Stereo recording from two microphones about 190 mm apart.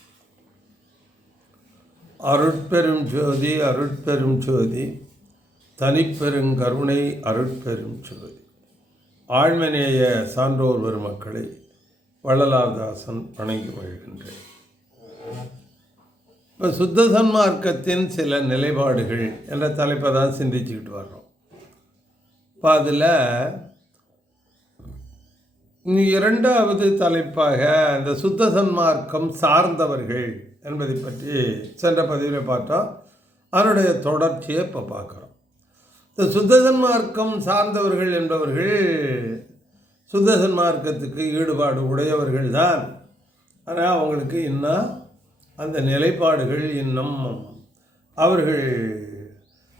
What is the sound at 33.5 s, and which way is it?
A man's voice, 10° right (ahead or behind).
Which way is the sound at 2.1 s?
10° right (ahead or behind).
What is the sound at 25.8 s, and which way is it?
A man's voice, 5° right (ahead or behind).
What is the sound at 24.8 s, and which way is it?
Music, 10° right (ahead or behind).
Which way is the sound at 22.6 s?
10° right (ahead or behind).